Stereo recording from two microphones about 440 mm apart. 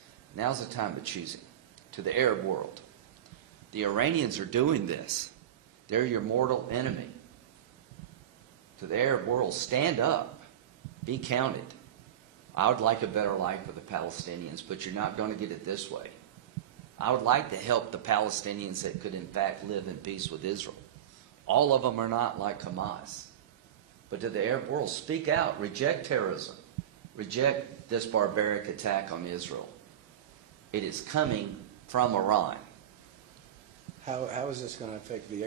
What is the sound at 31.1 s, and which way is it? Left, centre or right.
A man's voice, right.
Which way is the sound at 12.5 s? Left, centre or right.
Right.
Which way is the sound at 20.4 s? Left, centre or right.
Right.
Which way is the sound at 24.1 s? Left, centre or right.
Right.